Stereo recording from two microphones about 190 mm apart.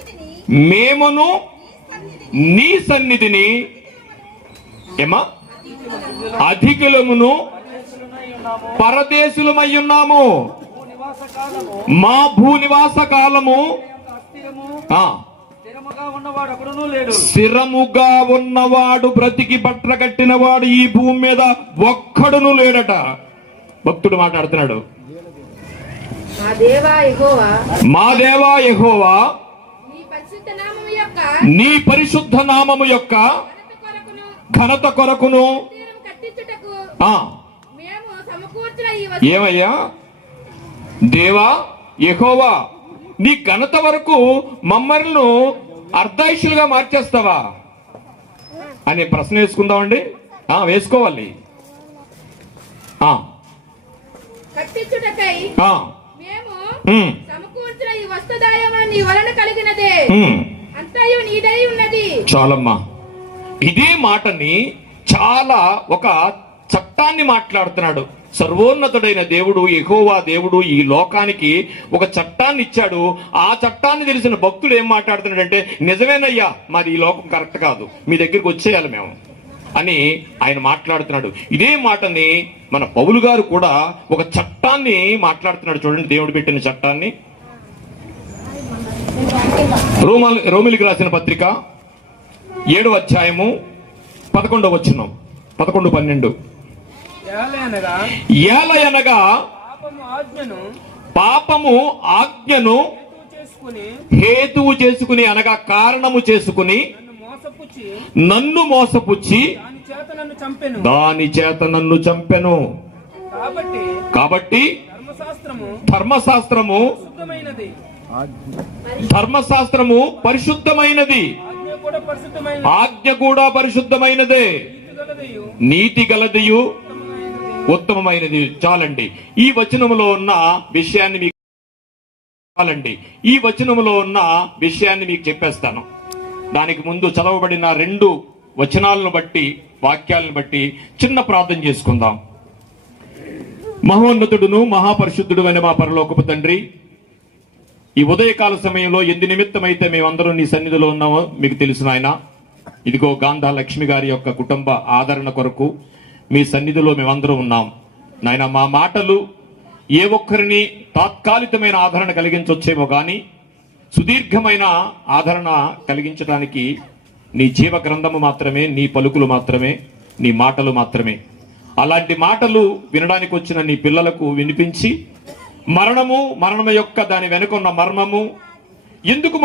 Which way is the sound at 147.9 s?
35° left (ahead or behind).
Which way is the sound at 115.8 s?
35° left (ahead or behind).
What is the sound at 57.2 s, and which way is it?
Speech, 60° right (ahead or behind).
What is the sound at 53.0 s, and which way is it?
Speech, 35° left (ahead or behind).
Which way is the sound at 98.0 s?
35° left (ahead or behind).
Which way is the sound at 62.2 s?
35° left (ahead or behind).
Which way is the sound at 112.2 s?
35° left (ahead or behind).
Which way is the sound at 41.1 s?
35° left (ahead or behind).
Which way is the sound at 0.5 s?
35° left (ahead or behind).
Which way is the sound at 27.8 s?
35° left (ahead or behind).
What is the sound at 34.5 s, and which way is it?
Speech, 30° left (ahead or behind).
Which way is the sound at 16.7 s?
35° left (ahead or behind).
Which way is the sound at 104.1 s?
35° left (ahead or behind).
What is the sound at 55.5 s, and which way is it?
A man's voice, 35° left (ahead or behind).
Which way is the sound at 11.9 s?
35° left (ahead or behind).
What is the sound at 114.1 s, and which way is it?
A man's voice, 35° left (ahead or behind).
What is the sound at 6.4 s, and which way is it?
A man's voice, 35° left (ahead or behind).